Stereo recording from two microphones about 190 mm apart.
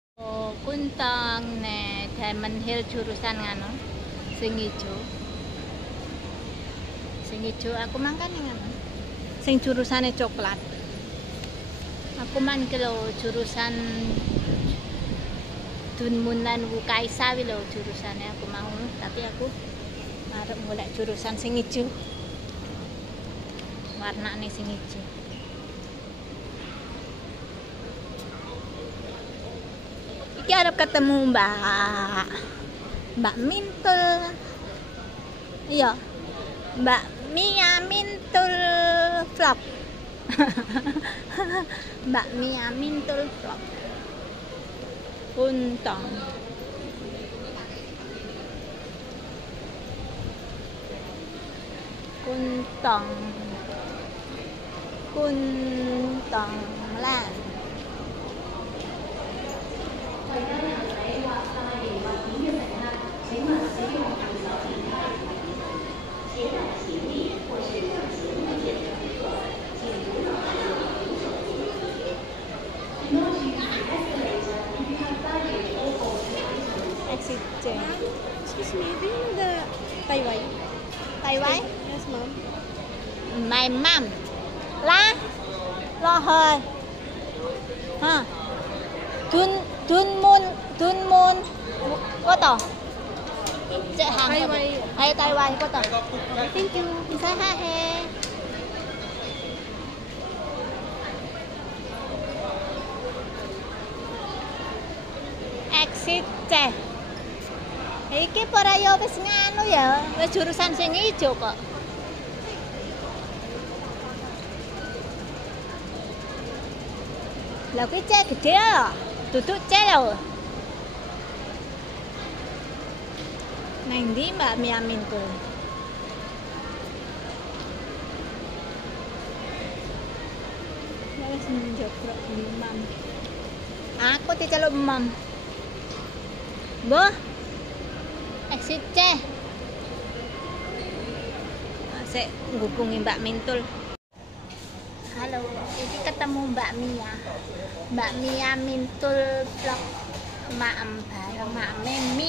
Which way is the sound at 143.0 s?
Centre (ahead or behind).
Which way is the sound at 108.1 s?
10° left (ahead or behind).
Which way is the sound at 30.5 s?
5° left (ahead or behind).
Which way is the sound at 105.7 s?
5° left (ahead or behind).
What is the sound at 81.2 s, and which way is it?
A woman's voice, 15° left (ahead or behind).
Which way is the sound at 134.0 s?
25° left (ahead or behind).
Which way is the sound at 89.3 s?
20° right (ahead or behind).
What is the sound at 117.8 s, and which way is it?
Speech, 20° left (ahead or behind).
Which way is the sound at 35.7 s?
20° left (ahead or behind).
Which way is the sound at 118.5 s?
5° left (ahead or behind).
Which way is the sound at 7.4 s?
5° left (ahead or behind).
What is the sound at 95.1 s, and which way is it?
A woman's voice, 10° right (ahead or behind).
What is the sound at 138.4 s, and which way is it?
A woman's voice, 15° right (ahead or behind).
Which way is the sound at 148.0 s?
5° right (ahead or behind).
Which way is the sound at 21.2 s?
Centre (ahead or behind).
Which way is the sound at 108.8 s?
20° left (ahead or behind).